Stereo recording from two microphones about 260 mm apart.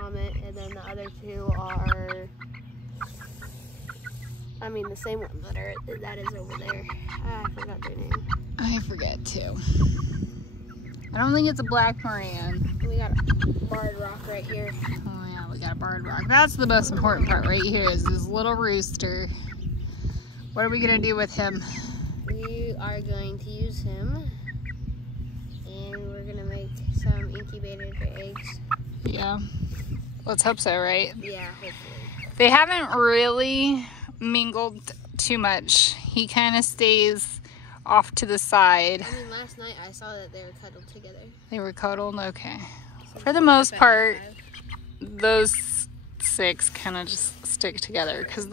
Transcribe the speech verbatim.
Comet, and then the other two are, I mean, the same one that are that is over there. Ah, I forgot their name. I forget too. I don't think it's a black moran. We got a barred rock right here. Oh yeah, we got a barred rock. That's the most important part right here is this little rooster. What are we gonna do with him? We are going to use him, and we're gonna make some incubated eggs. Yeah, let's hope so, right? Yeah, hopefully. They haven't really mingled too much. He kind of stays off to the side. I mean, last night I saw that they were cuddled together. They were cuddled? Okay. So for the most part, those six kind of just stick together because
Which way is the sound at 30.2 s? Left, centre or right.
Centre.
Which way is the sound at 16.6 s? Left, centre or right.
Centre.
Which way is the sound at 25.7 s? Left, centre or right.
Centre.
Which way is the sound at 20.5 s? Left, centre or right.
Centre.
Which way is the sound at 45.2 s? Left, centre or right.
Centre.